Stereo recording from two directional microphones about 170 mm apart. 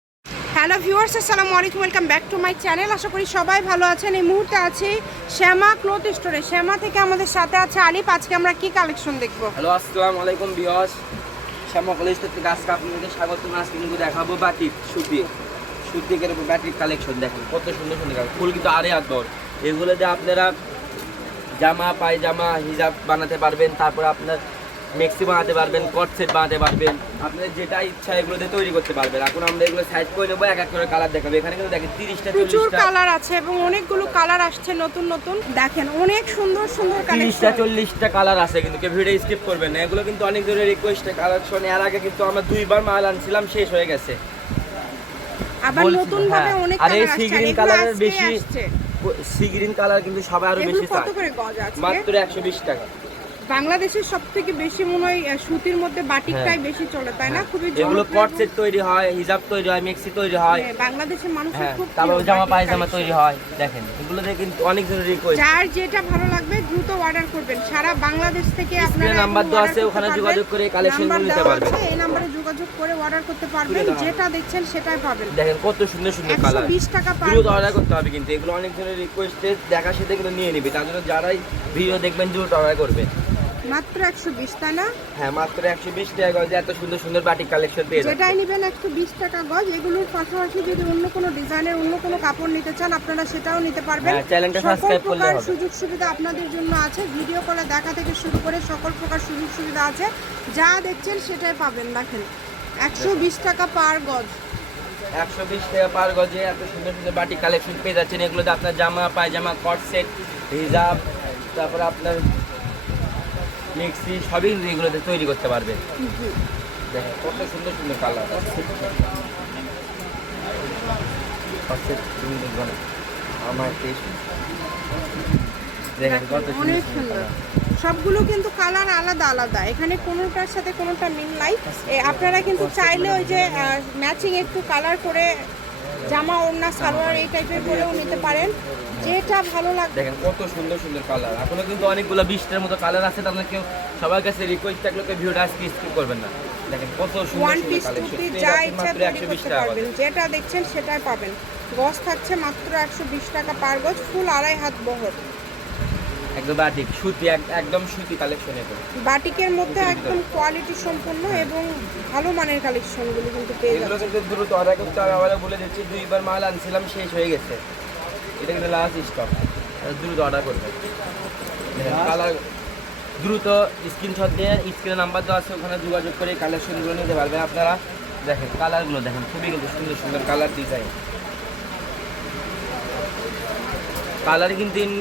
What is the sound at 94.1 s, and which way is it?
Speech, 10° left (ahead or behind).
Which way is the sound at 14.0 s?
5° left (ahead or behind).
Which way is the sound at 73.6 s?
15° right (ahead or behind).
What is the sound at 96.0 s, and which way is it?
Speech, 25° right (ahead or behind).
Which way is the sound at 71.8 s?
20° right (ahead or behind).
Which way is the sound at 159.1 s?
15° right (ahead or behind).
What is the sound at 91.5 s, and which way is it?
Speech, 15° right (ahead or behind).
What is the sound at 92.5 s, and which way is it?
Speech, 15° right (ahead or behind).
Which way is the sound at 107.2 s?
10° left (ahead or behind).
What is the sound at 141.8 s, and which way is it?
Speech, centre (ahead or behind).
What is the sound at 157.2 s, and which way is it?
A child's voice, 10° right (ahead or behind).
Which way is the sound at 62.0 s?
10° left (ahead or behind).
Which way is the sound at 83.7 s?
20° right (ahead or behind).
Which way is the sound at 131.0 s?
15° right (ahead or behind).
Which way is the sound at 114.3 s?
10° left (ahead or behind).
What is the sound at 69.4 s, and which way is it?
Speech, 10° left (ahead or behind).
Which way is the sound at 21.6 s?
10° left (ahead or behind).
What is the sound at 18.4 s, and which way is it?
Speech, centre (ahead or behind).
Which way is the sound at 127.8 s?
20° right (ahead or behind).